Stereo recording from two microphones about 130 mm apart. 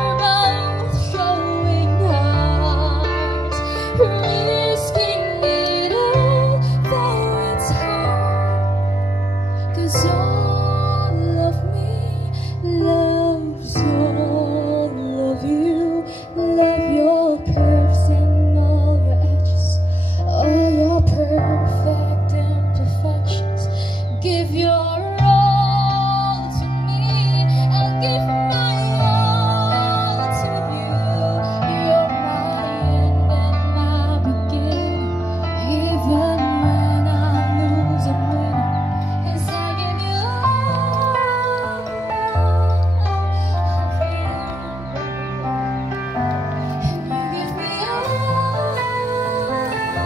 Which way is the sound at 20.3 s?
50° left (ahead or behind).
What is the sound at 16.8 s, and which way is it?
Music, 45° left (ahead or behind).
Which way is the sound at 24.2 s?
45° left (ahead or behind).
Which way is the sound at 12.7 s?
50° left (ahead or behind).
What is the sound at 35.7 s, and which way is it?
Music, 20° left (ahead or behind).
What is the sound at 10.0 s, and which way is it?
Music, 55° left (ahead or behind).